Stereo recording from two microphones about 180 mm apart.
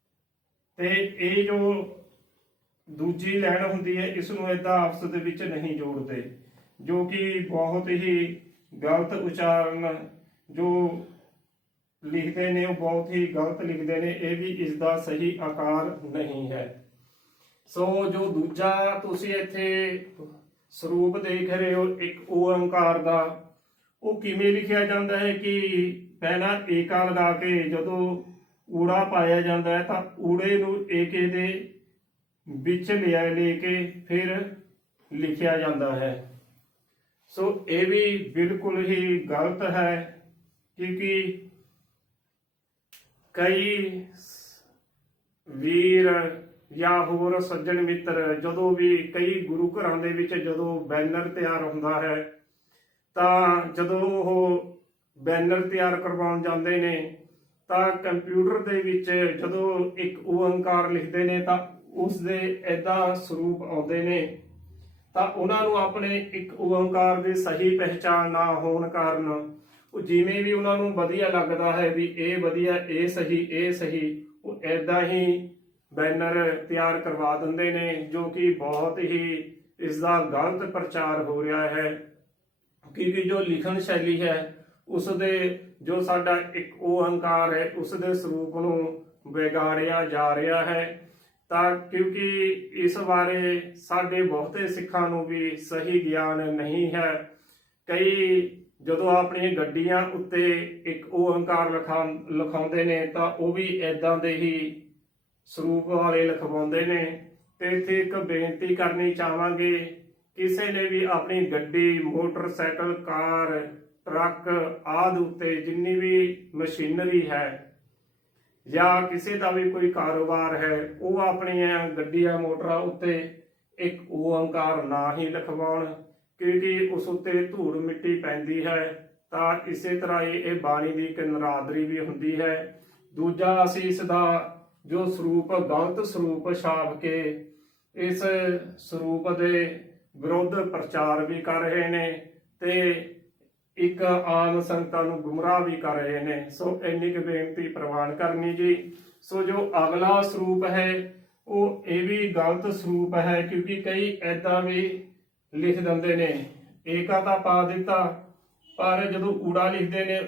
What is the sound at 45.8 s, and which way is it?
A man's voice, 15° left (ahead or behind).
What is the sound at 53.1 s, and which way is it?
A man's voice, 15° left (ahead or behind).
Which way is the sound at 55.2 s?
15° left (ahead or behind).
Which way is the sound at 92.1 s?
15° left (ahead or behind).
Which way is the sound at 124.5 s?
15° left (ahead or behind).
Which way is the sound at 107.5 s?
15° left (ahead or behind).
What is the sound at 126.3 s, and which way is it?
Speech, 15° left (ahead or behind).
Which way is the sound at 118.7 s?
15° left (ahead or behind).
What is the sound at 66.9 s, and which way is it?
A man's voice, 15° left (ahead or behind).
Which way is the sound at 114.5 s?
15° left (ahead or behind).